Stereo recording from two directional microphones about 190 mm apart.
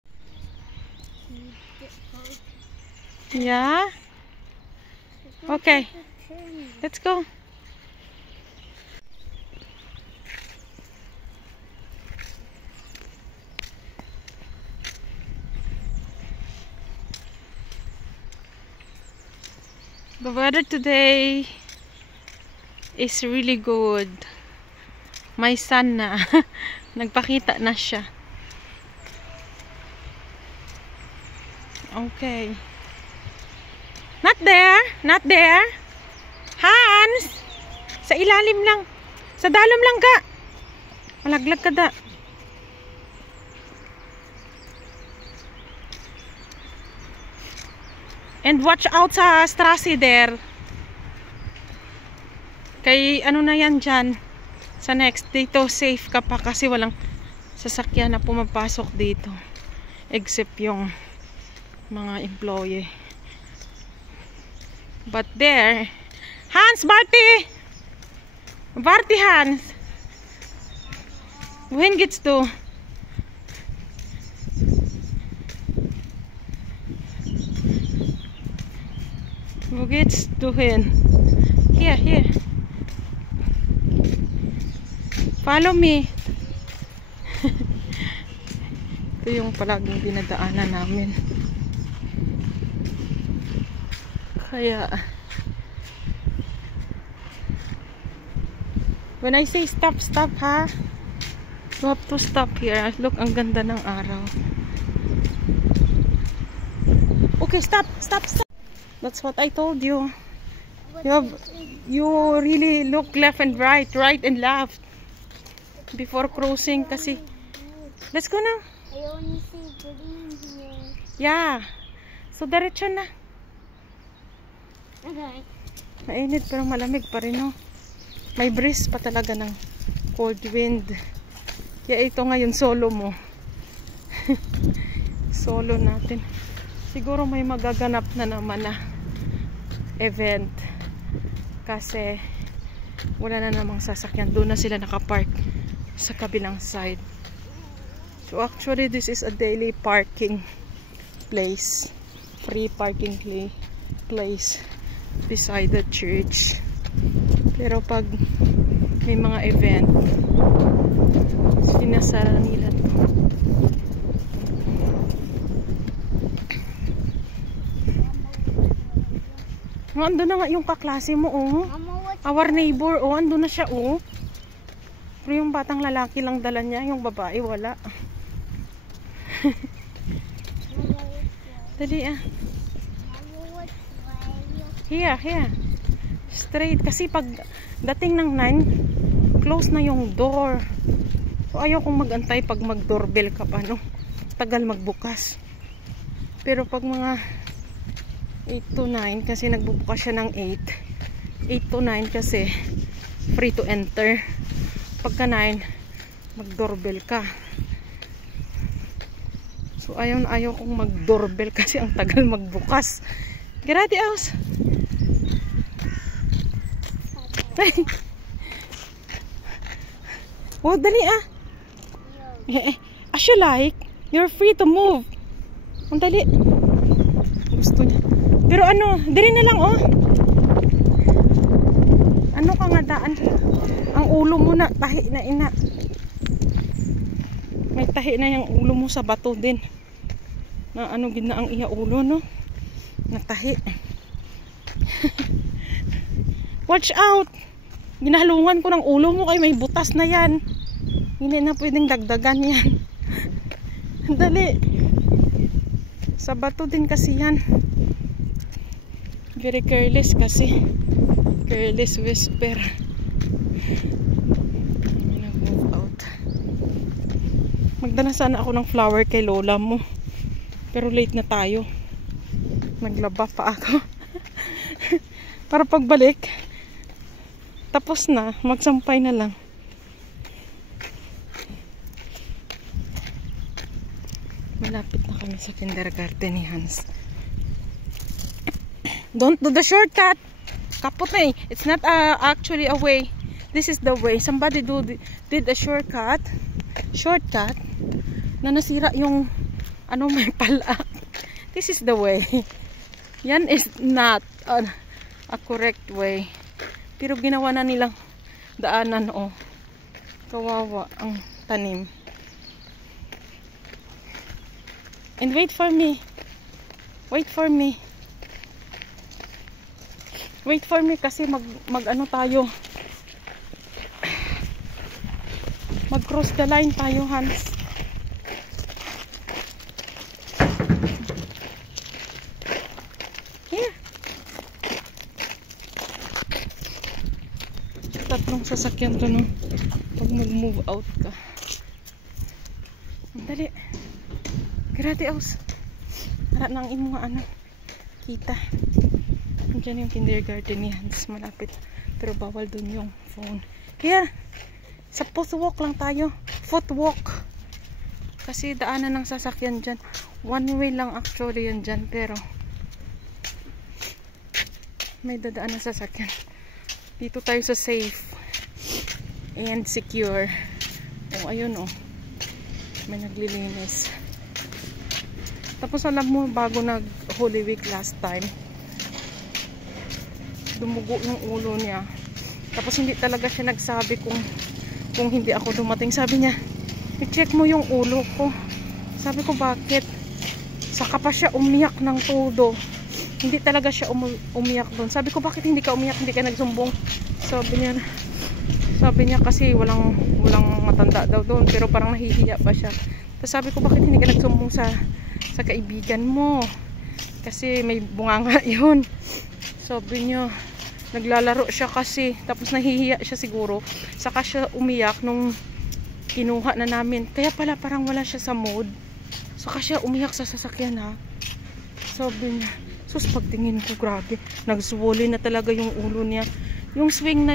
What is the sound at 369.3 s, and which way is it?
Speech, 15° right (ahead or behind).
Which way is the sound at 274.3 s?
25° right (ahead or behind).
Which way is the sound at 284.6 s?
20° right (ahead or behind).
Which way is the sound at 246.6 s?
25° right (ahead or behind).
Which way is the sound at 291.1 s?
5° right (ahead or behind).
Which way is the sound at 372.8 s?
20° right (ahead or behind).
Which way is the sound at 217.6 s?
10° right (ahead or behind).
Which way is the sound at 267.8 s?
20° right (ahead or behind).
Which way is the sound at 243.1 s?
15° right (ahead or behind).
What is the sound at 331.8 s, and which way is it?
Walk, 30° left (ahead or behind).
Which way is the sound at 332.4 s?
45° left (ahead or behind).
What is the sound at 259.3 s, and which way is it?
A woman's voice, 30° right (ahead or behind).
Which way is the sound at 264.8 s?
65° left (ahead or behind).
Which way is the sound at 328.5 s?
10° left (ahead or behind).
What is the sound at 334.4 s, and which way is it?
Crumpling, 10° left (ahead or behind).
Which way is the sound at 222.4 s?
25° right (ahead or behind).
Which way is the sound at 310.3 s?
15° right (ahead or behind).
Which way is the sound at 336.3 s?
50° left (ahead or behind).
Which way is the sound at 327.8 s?
50° left (ahead or behind).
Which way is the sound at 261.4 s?
30° right (ahead or behind).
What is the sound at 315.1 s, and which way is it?
Speech, 20° right (ahead or behind).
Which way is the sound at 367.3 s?
5° right (ahead or behind).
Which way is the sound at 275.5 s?
15° right (ahead or behind).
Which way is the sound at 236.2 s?
55° left (ahead or behind).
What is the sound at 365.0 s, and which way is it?
Speech, 15° right (ahead or behind).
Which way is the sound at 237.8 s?
35° right (ahead or behind).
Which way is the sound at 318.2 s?
55° left (ahead or behind).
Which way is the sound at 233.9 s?
15° right (ahead or behind).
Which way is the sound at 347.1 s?
60° left (ahead or behind).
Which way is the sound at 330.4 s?
5° right (ahead or behind).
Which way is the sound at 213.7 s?
Centre (ahead or behind).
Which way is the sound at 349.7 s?
25° right (ahead or behind).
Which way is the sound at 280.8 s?
60° left (ahead or behind).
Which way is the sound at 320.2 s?
25° right (ahead or behind).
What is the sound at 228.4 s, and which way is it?
Speech, 35° right (ahead or behind).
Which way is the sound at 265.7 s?
20° right (ahead or behind).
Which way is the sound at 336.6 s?
35° left (ahead or behind).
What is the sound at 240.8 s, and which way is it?
A woman's voice, 30° right (ahead or behind).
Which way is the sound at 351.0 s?
10° right (ahead or behind).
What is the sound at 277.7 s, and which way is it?
Speech, 20° right (ahead or behind).